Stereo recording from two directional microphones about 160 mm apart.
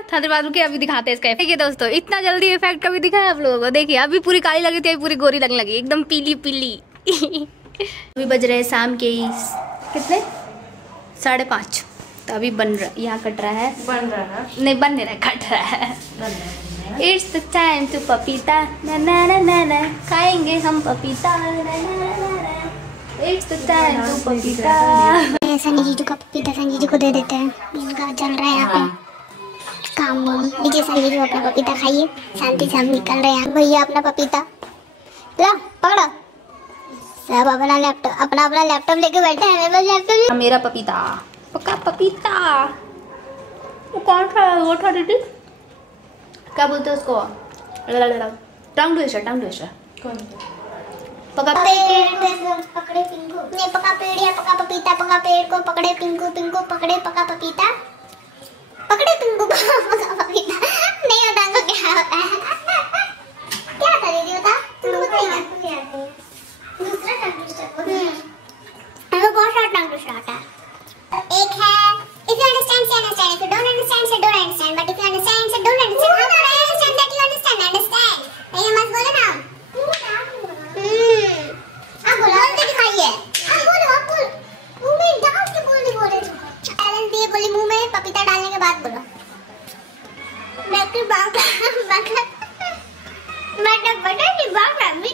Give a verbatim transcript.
Thunder बाद रुके अभी दिखाते हैं इसका। देखिए दोस्तों इतना जल्दी इफेक्ट कभी दिखा है आप लोगों को। देखिए अभी पूरी काली लगी थी, अभी पूरी गोरी लगने लगी, एकदम पीली पीली। अभी बज रहे हैं शाम के कितने साढ़े पाँच। तो अभी बन रहा यहाँ कट रहा है, बन रहा है नहीं बन नहीं रहा कट रहा है। इट्स द टाइम टू पपीता ना ना ना ना ना, खाएंगे हम पपीता ना ना ना ना। इट्स द टाइम टू पपीता। सनी जीजू का पपीता सनी जीजू को दे देते हैं, इनका चल रहा है यहाँ पे काम वाम। लीजिए सनी जीजू अपना पपीता खाइए, शांति से हम निकल रहे हैं। भैया अपना पपीता ला पकड़ो, सब अपना लैपटॉप अपना अपना लैपटॉप लेके बैठे हैं। मेरा लैपटॉप मेरा पपीता पक्का पपीता। वो कौन था वो था दीदी क्या बोलते हैं उसको, टंग ट्विस्टर टंग ट्विस्टर कौन पका पेड़ पकड़े पिंकू ने पका पेड़ या पका पपीता, पका पेड़ को पकड़े पिंकू, पिंकू पकड़े पका पपीता, पकड़े पिंकू को पका पपीता। नहीं होता तो क्या होता है, क्या था दीदी बता तुमको बताइए। दूसरा टंग ट्विस्टर हमें बहुत सारा टंग ट्विस्टर आता है। एक है if you understand say understand, if you don't understand say don't understand, but if you understand say don't understand, how can I understand that you understand understand। नहीं मत बोलो ना, हम्म आप बोलो बोलते दिखाइए, आप बोलो आप बोलो मुंह में डाल के बोल नहीं बोल रहे। चैलेंज दिए बोली मुंह में पपीता डालने के बाद बोलो मैं की बात बात बटा बटा नहीं बात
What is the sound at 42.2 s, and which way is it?
Speech, 5° right (ahead or behind).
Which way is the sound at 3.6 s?
5° right (ahead or behind).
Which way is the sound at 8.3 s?
5° left (ahead or behind).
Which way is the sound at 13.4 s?
10° right (ahead or behind).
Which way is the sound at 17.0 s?
5° right (ahead or behind).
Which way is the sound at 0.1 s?
Centre (ahead or behind).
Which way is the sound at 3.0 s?
20° right (ahead or behind).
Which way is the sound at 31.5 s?
5° left (ahead or behind).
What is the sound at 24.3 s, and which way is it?
A woman's voice, 20° right (ahead or behind).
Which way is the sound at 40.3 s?
15° right (ahead or behind).